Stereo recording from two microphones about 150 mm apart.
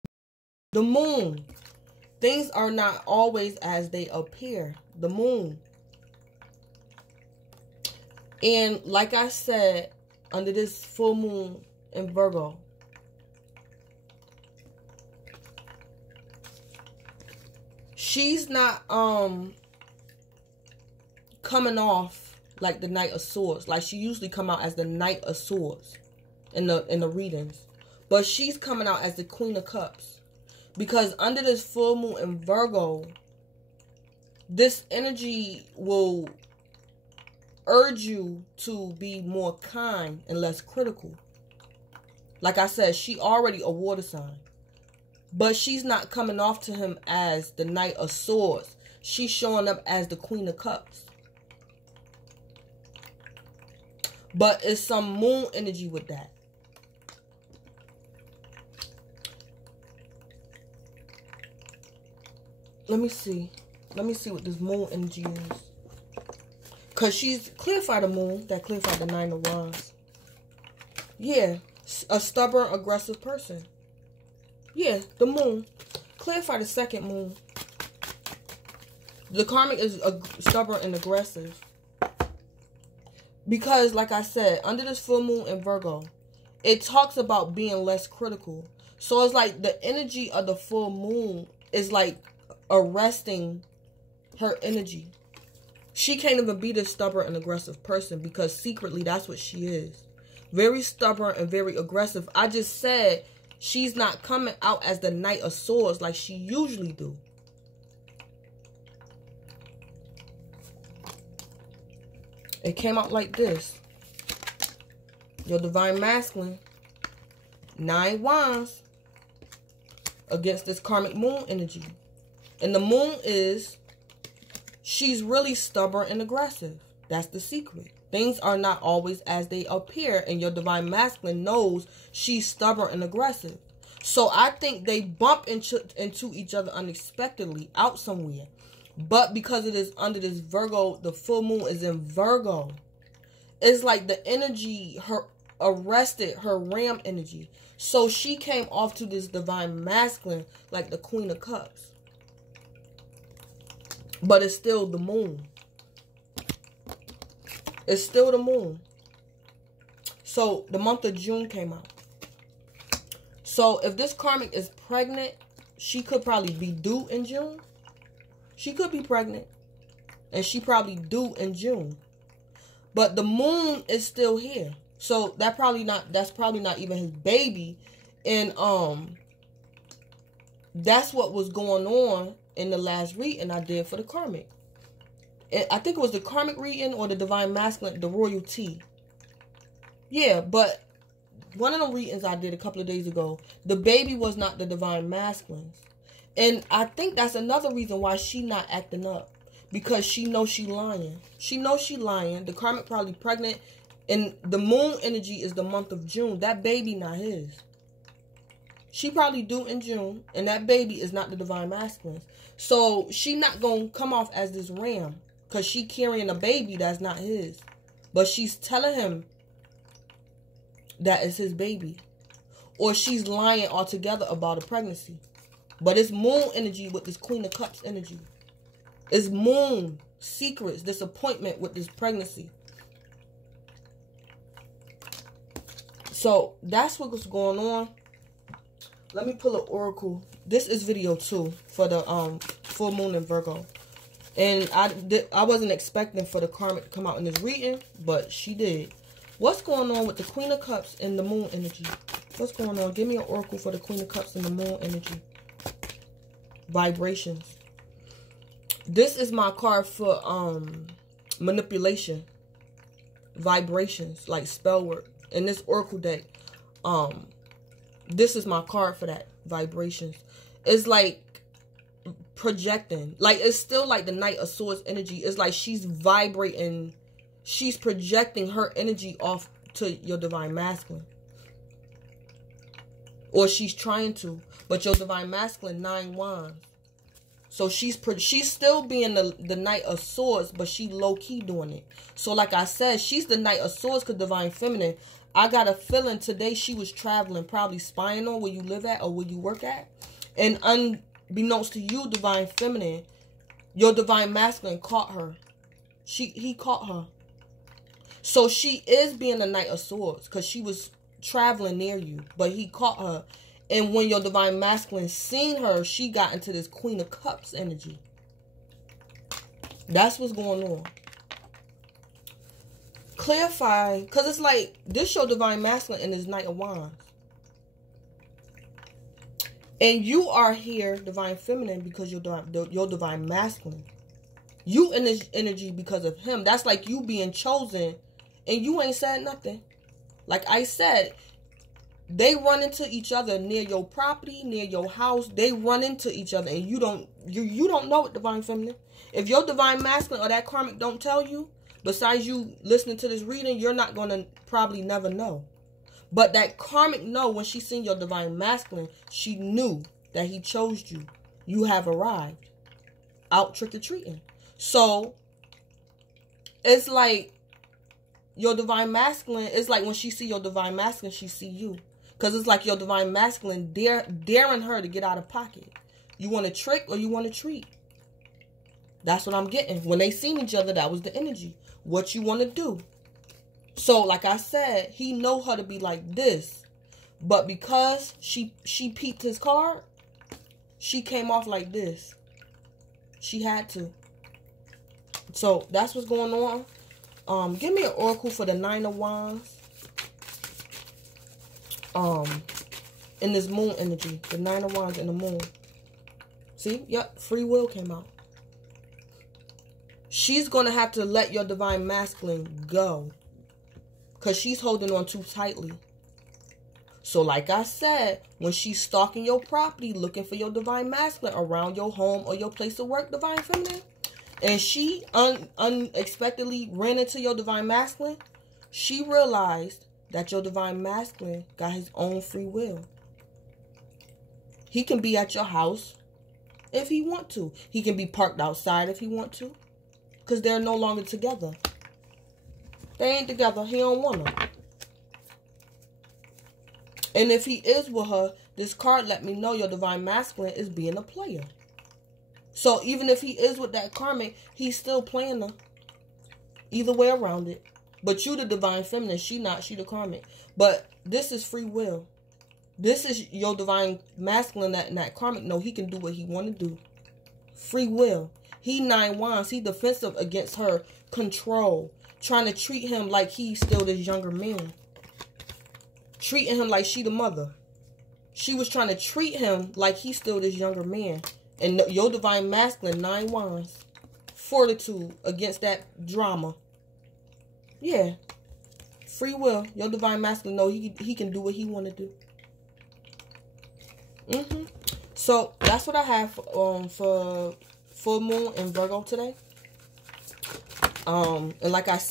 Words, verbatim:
The moon. Things are not always as they appear. The moon. And like I said, under this full moon in Virgo, she's not um coming off like the Knight of Swords. Like she usually come out as the Knight of Swords in the in the readings. But she's coming out as the Queen of Cups. Because under this full moon in Virgo, this energy will urge you to be more kind and less critical. Like I said, she already a water sign. But she's not coming off to him as the Knight of Swords. She's showing up as the Queen of Cups. But it's some moon energy with that. Let me see. Let me see what this moon energy is. Because she's clarified the moon. That clarified the Nine of Wands. Yeah. A stubborn, aggressive person. Yeah. The moon. Clarify the second moon. The karmic is uh, stubborn and aggressive. Because, like I said, under this full moon in Virgo, it talks about being less critical. So it's like the energy of the full moon is like arresting her energy. She can't even be this stubborn and aggressive person because secretly that's what she is. Very stubborn and very aggressive. I just said she's not coming out as the Knight of Swords like she usually do. It came out like this. Your divine masculine. Nine wands. Against this karmic moon energy. And the moon is, she's really stubborn and aggressive. That's the secret. Things are not always as they appear. And your divine masculine knows she's stubborn and aggressive. So I think they bump into, into each other unexpectedly out somewhere. But because it is under this Virgo, the full moon is in Virgo. It's like the energy, her arrested her ram energy. So she came off to this divine masculine like the Queen of Cups. But it's still the moon. It's still the moon. So the month of June came out. So if this karmic is pregnant, she could probably be due in June. She could be pregnant. And she probably due in June. But the moon is still here. So that probably not that's probably not even his baby. And um that's what was going on in the last reading I did for the karmic. And I think it was the karmic reading or the divine masculine, the royalty. Yeah, but one of the readings I did a couple of days ago, the baby was not the divine masculines. And I think that's another reason why she not acting up. Because she knows she lying. She knows she lying. The karmic probably pregnant. And the moon energy is the month of June. That baby not his. She probably due in June. And that baby is not the divine masculines. So she not going to come off as this ram. Because she carrying a baby that's not his. But she's telling him that is his baby. Or she's lying altogether about a pregnancy. But it's moon energy with this Queen of Cups energy. It's moon, secrets, disappointment with this pregnancy. So that's what's going on. Let me pull an oracle. This is video two for the um full moon in Virgo. And I, did, I wasn't expecting for the karmic to come out in this reading, but she did. What's going on with the Queen of Cups and the moon energy? What's going on? Give me an oracle for the Queen of Cups and the moon energy. Vibrations. This is my card for um manipulation. vibrations, like spell work. In this oracle deck, um, this is my card for that, vibrations. It's like projecting. Like, it's still like the Knight of Swords energy. It's like she's vibrating. She's projecting her energy off to your divine masculine. Or she's trying to. But your divine masculine, nine wands. So she's she's still being the, the Knight of Swords, but she low-key doing it. So like I said, she's the Knight of Swords because divine feminine. I got a feeling today she was traveling, probably spying on where you live at or where you work at. And unbeknownst to you, divine feminine, your divine masculine caught her. She He caught her. So she is being the Knight of Swords because she was traveling near you, but he caught her. And when your divine masculine seen her, she got into this Queen of Cups energy. That's what's going on. Clarify, because it's like, this your divine masculine and this Knight of Wands. And you are here, divine feminine, because you're your divine masculine. You in this energy because of him. That's like you being chosen and you ain't said nothing. Like I said, they run into each other near your property, near your house. They run into each other and you don't you you don't know it, divine feminine. If your divine masculine or that karmic don't tell you, besides you listening to this reading, you're not going to probably never know. But that karmic know, when she seen your divine masculine, she knew that he chose you. You have arrived. Out trick-or-treating. So, it's like your divine masculine, it's like when she see your divine masculine, she see you. Because it's like your divine masculine dare, daring her to get out of pocket. You want to trick or you want to treat. That's what I'm getting. When they seen each other, that was the energy. What you want to do. So, like I said, he know her to be like this. But because she she peeped his card, she came off like this. She had to. So, that's what's going on. Um, give me an oracle for the Nine of Wands. Um, in this moon energy. The Nine of Wands and the moon. See? Yep. Free will came out. She's going to have to let your divine masculine go. Because she's holding on too tightly. So like I said, when she's stalking your property, looking for your divine masculine around your home or your place of work, divine feminine, and she un unexpectedly ran into your divine masculine, she realized that your divine masculine got his own free will. He can be at your house if he want to. He can be parked outside if he want to. Because they're no longer together. They ain't together. He don't want them. And if he is with her, this card let me know your divine masculine is being a player. So even if he is with that karmic, he's still playing her. Either way around it. But you the divine feminine. She not. She the karmic. But this is free will. This is your divine masculine that, and that karmic know he can do what he want to do. Free will. He nine wands. He defensive against her. Control. Trying to treat him like he's still this younger man. Treating him like she the mother. She was trying to treat him like he's still this younger man. And your divine masculine, nine wands. Fortitude against that drama. Yeah. Free will. Your divine masculine know he, he can do what he want to do. Mm-hmm. So, that's what I have um, for full moon and Virgo today. Um, and like I said,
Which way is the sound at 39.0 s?
40° left (ahead or behind).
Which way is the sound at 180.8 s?
45° left (ahead or behind).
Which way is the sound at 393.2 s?
45° left (ahead or behind).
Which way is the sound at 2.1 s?
45° left (ahead or behind).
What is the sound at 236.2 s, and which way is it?
Speech, 45° left (ahead or behind).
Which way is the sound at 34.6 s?
40° left (ahead or behind).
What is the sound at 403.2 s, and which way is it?
Speech, 45° left (ahead or behind).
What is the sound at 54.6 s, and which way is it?
Speech, 40° left (ahead or behind).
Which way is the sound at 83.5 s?
50° left (ahead or behind).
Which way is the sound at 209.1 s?
40° left (ahead or behind).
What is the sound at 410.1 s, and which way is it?
Speech, 45° left (ahead or behind).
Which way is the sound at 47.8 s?
40° left (ahead or behind).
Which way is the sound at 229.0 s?
45° left (ahead or behind).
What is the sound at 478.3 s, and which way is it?
Speech, 45° left (ahead or behind).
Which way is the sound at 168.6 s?
45° left (ahead or behind).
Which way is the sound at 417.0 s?
45° left (ahead or behind).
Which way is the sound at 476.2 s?
45° left (ahead or behind).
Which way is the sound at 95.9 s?
45° left (ahead or behind).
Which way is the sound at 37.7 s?
45° left (ahead or behind).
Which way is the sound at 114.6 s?
10° right (ahead or behind).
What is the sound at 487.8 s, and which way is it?
Speech, 40° left (ahead or behind).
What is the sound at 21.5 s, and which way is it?
Speech, 40° left (ahead or behind).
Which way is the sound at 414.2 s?
45° left (ahead or behind).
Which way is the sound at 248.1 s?
45° left (ahead or behind).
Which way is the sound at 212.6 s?
50° left (ahead or behind).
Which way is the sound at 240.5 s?
45° left (ahead or behind).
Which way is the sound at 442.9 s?
35° left (ahead or behind).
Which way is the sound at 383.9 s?
50° left (ahead or behind).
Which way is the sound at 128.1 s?
40° left (ahead or behind).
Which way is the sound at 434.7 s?
40° left (ahead or behind).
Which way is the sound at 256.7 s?
45° left (ahead or behind).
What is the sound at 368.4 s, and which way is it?
Speech, 40° left (ahead or behind).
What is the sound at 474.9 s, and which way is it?
Typing, 25° left (ahead or behind).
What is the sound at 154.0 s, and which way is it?
Speech, 45° left (ahead or behind).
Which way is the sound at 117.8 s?
45° left (ahead or behind).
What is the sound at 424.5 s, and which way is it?
Speech, 45° left (ahead or behind).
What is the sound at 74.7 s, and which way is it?
Speech, 45° left (ahead or behind).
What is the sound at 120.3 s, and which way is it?
Speech, 45° left (ahead or behind).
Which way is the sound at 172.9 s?
45° left (ahead or behind).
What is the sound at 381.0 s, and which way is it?
Speech, 45° left (ahead or behind).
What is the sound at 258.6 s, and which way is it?
Speech, 45° left (ahead or behind).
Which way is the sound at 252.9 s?
45° left (ahead or behind).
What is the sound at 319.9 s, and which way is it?
Speech, 45° left (ahead or behind).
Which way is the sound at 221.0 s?
40° left (ahead or behind).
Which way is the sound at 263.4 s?
40° left (ahead or behind).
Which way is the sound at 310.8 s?
45° left (ahead or behind).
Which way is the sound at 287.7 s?
45° left (ahead or behind).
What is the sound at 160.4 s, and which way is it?
Speech, 45° left (ahead or behind).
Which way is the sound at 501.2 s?
40° left (ahead or behind).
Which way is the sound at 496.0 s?
45° left (ahead or behind).